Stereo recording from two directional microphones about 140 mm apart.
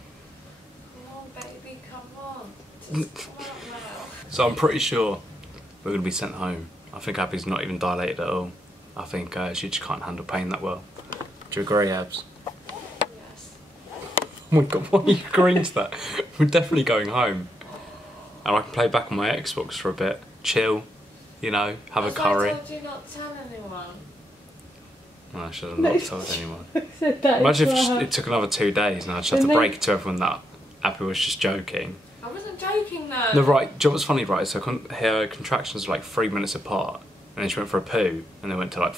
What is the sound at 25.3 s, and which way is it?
Speech, centre (ahead or behind).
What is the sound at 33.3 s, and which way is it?
Speech, 5° right (ahead or behind).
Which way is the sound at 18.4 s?
Centre (ahead or behind).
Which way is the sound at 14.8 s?
5° right (ahead or behind).